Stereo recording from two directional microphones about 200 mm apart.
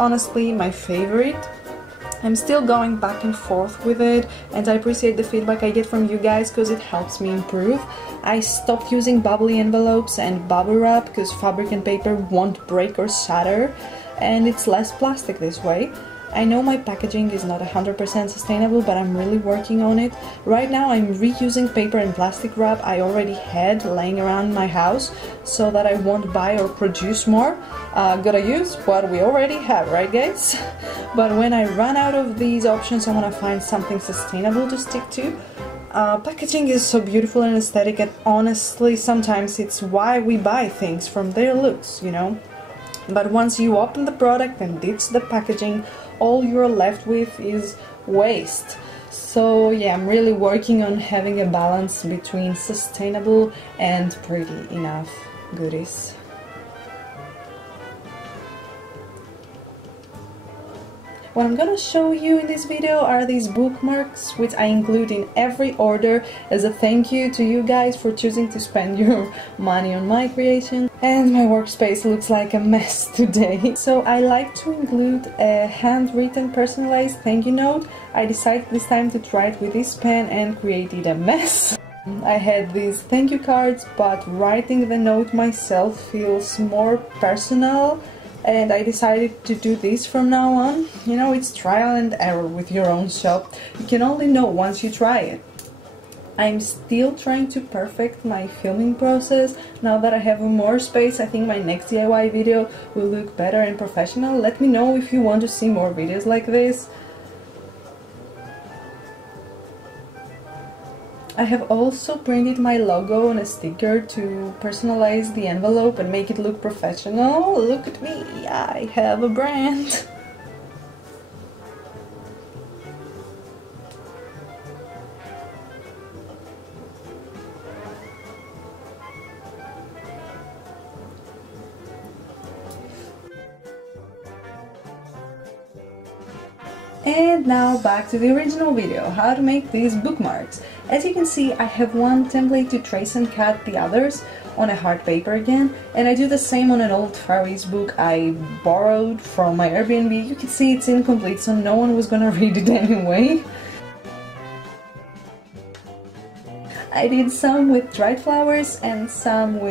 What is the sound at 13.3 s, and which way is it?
Speech, 10° left (ahead or behind).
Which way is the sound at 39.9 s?
5° left (ahead or behind).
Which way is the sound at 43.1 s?
5° left (ahead or behind).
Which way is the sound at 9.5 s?
25° right (ahead or behind).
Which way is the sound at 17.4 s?
Centre (ahead or behind).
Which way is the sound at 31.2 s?
5° left (ahead or behind).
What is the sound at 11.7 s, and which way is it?
Speech, 25° right (ahead or behind).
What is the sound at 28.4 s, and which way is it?
Speech, 5° left (ahead or behind).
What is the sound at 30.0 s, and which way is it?
Speech, 25° right (ahead or behind).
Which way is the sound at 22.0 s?
Centre (ahead or behind).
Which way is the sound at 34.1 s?
Centre (ahead or behind).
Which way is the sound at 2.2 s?
Centre (ahead or behind).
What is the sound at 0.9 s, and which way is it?
Speech, centre (ahead or behind).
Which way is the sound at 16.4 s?
25° right (ahead or behind).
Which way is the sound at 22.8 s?
5° left (ahead or behind).